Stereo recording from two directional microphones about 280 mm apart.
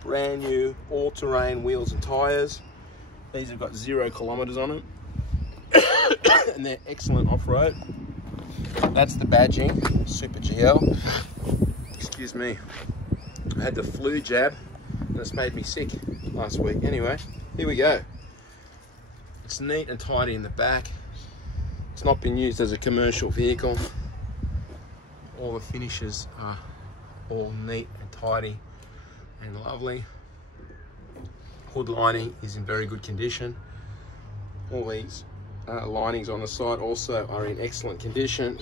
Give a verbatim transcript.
brand new all-terrain wheels and tires. These have got zero kilometers on them. And they're excellent off-road. That's the badging, Super G L. Excuse me. I had the flu jab and it's made me sick last week. Anyway, here we go. It's neat and tidy in the back. It's not been used as a commercial vehicle. All the finishes are all neat and tidy and lovely. Hood lining is in very good condition. All these uh, linings on the side also are in excellent condition.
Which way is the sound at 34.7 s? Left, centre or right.
Centre.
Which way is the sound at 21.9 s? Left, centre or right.
Centre.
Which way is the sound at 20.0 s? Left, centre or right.
Centre.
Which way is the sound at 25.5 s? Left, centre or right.
Centre.